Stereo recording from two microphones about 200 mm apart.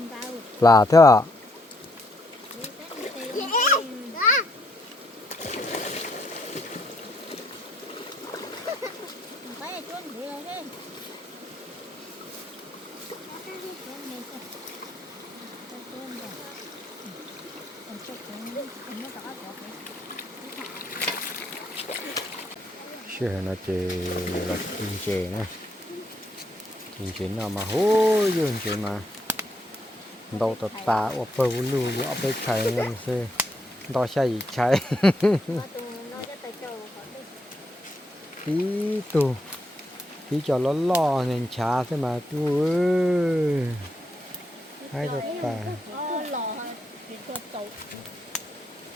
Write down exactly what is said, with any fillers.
Là thế à? Xe nó chè là chim chè nè, chim chè nào mà hôi dương chè mà đâu tạt tà ở bờ lưu ở bên trái này xe đâu sai trái tí tù tí cho nó lo nên chả thế mà tu ơi hai tạt tà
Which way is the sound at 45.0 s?
Centre (ahead or behind).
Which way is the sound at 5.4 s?
35° left (ahead or behind).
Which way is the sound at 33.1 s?
Centre (ahead or behind).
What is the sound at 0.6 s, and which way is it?
Speech, 20° left (ahead or behind).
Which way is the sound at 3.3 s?
40° left (ahead or behind).